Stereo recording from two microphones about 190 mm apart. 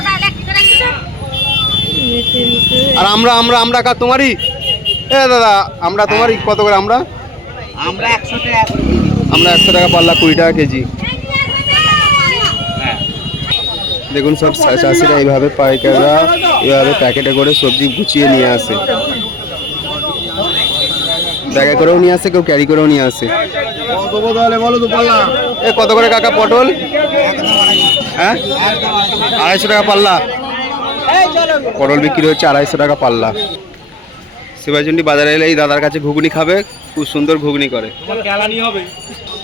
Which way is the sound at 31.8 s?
5° left (ahead or behind).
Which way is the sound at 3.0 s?
5° right (ahead or behind).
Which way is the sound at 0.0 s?
Centre (ahead or behind).